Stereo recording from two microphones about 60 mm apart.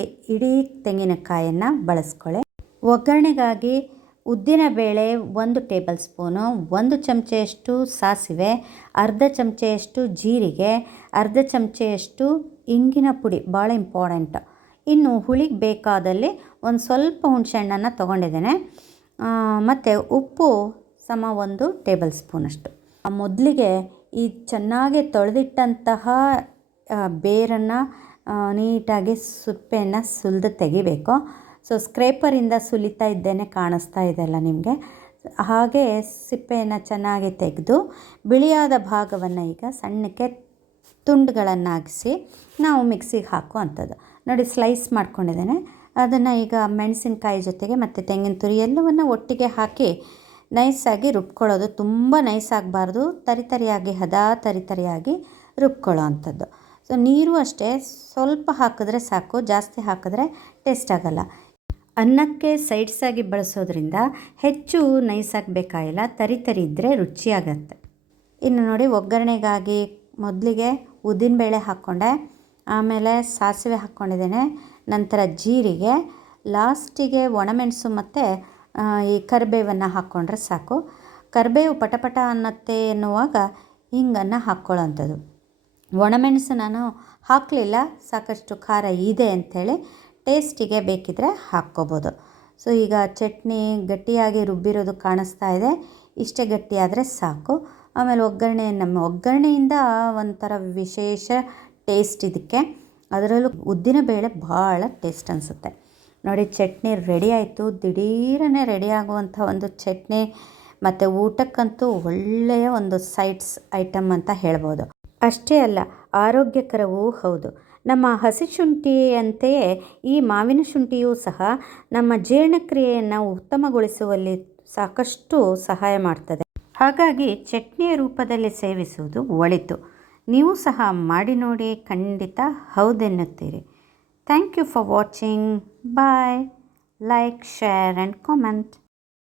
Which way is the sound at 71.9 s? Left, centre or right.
Right.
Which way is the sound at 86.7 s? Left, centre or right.
Right.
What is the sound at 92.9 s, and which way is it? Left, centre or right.
A woman's voice, right.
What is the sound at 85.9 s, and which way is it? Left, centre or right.
A woman's voice, right.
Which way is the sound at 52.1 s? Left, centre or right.
Right.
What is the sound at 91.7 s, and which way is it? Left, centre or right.
A woman's voice, right.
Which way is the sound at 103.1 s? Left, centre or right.
Right.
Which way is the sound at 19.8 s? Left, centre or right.
Right.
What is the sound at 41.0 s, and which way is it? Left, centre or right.
A woman's voice, right.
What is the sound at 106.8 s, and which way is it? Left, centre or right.
A woman's voice, right.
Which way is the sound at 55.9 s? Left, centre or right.
Right.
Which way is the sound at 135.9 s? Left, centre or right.
Right.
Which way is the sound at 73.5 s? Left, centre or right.
Right.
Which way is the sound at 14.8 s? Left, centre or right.
Right.